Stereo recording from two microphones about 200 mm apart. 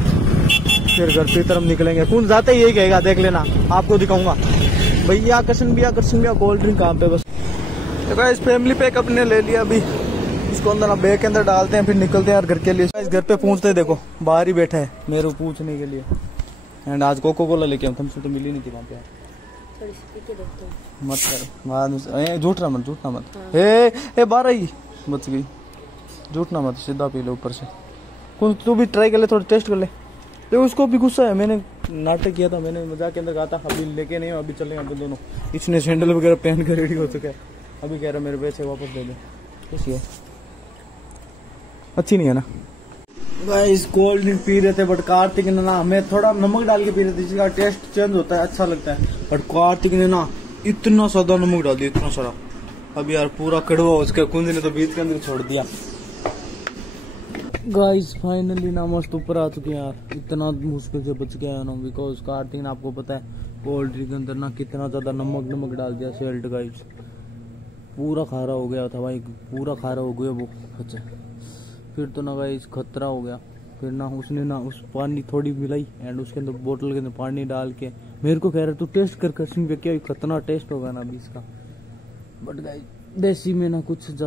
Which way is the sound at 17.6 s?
30° left (ahead or behind).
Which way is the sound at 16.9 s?
10° left (ahead or behind).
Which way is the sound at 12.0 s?
20° left (ahead or behind).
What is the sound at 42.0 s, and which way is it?
Speech, 15° left (ahead or behind).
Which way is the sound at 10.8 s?
Centre (ahead or behind).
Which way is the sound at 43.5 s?
35° left (ahead or behind).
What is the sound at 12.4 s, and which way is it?
A man's voice, centre (ahead or behind).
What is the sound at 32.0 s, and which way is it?
Speech, 50° left (ahead or behind).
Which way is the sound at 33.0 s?
20° left (ahead or behind).